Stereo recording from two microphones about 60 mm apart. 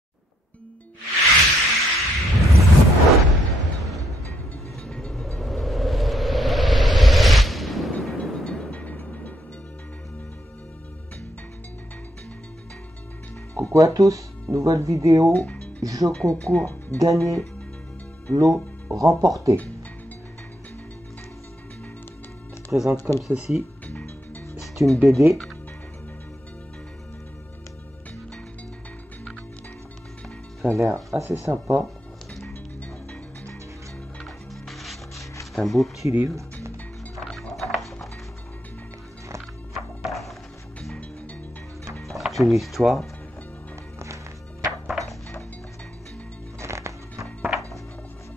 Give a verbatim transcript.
Coucou à tous, nouvelle vidéo, jeu concours, gagner, lot remporté. Se présente comme ceci, c'est une B D. Ça a l'air assez sympa. C'est un beau petit livre. C'est une histoire.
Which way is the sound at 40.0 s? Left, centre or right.
Centre.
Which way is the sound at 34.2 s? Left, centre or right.
Centre.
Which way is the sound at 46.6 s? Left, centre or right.
Right.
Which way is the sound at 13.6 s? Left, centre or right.
Right.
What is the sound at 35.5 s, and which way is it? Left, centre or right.
Dishes, centre.